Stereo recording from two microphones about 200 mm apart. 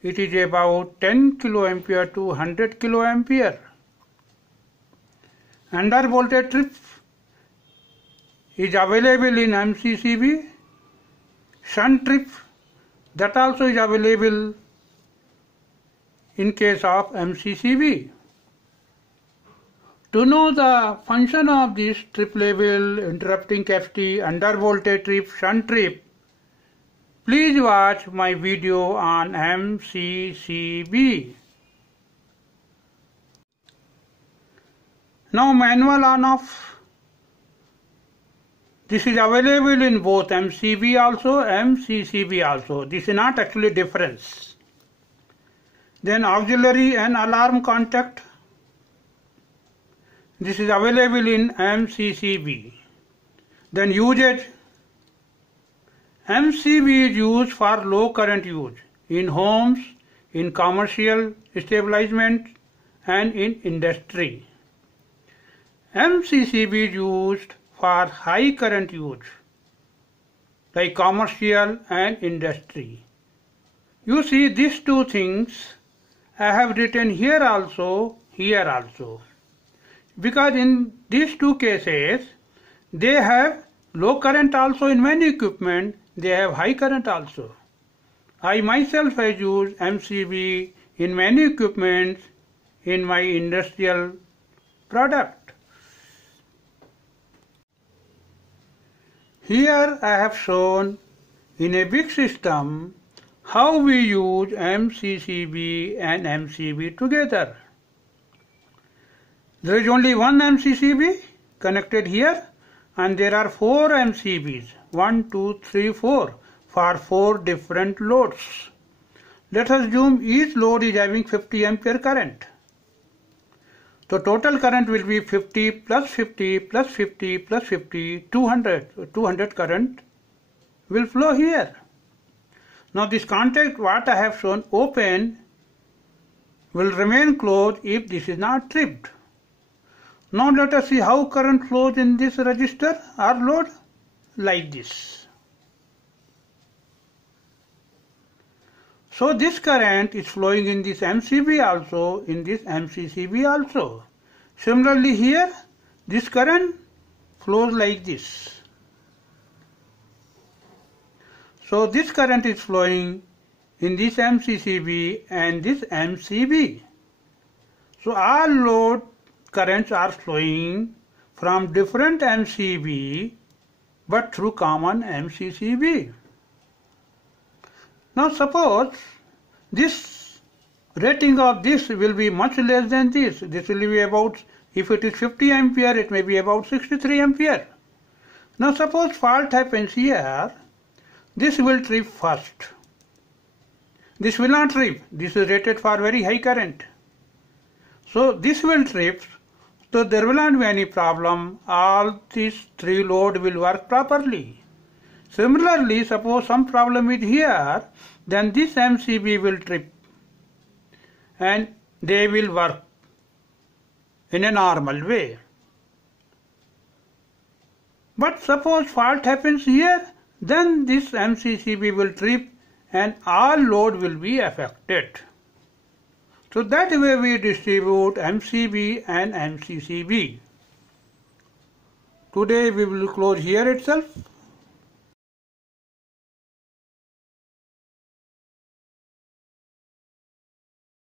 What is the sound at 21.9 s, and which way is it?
Speech, 25° left (ahead or behind).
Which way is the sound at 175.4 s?
10° left (ahead or behind).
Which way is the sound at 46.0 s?
15° left (ahead or behind).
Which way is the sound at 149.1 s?
15° left (ahead or behind).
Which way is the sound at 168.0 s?
15° left (ahead or behind).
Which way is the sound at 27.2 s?
5° left (ahead or behind).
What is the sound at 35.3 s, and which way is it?
Speech, 15° left (ahead or behind).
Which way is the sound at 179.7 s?
20° left (ahead or behind).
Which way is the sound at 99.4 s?
20° left (ahead or behind).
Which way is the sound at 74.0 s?
10° left (ahead or behind).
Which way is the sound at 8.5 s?
10° left (ahead or behind).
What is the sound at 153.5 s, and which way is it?
Speech, 10° left (ahead or behind).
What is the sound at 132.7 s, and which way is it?
Speech, 15° left (ahead or behind).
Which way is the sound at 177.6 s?
15° left (ahead or behind).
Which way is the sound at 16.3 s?
10° left (ahead or behind).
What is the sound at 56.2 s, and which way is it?
Speech, 10° left (ahead or behind).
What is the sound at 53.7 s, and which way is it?
Speech, 15° left (ahead or behind).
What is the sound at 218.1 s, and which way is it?
Speech, 15° left (ahead or behind).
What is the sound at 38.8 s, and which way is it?
Speech, 10° left (ahead or behind).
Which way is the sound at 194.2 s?
15° left (ahead or behind).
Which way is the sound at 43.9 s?
10° left (ahead or behind).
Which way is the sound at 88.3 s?
10° left (ahead or behind).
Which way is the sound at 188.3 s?
20° left (ahead or behind).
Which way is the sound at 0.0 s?
10° left (ahead or behind).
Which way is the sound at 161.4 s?
15° left (ahead or behind).